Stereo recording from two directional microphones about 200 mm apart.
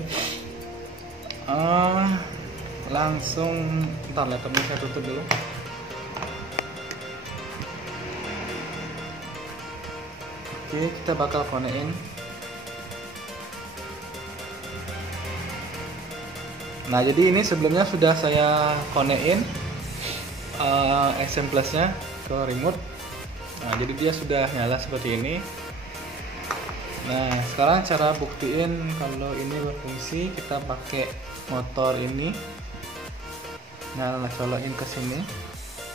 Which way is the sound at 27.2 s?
25° right (ahead or behind).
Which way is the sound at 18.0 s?
20° right (ahead or behind).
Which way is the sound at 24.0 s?
30° right (ahead or behind).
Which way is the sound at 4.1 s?
25° right (ahead or behind).